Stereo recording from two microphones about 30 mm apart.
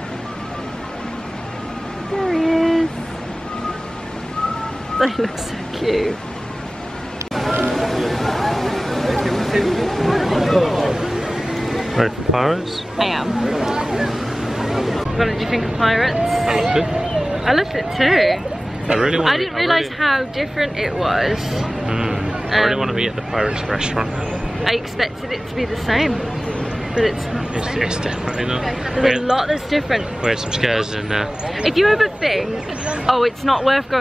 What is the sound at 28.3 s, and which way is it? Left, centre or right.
Speech, centre.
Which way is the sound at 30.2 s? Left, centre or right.
Right.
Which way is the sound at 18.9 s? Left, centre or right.
Right.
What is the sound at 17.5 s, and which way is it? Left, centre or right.
Speech, centre.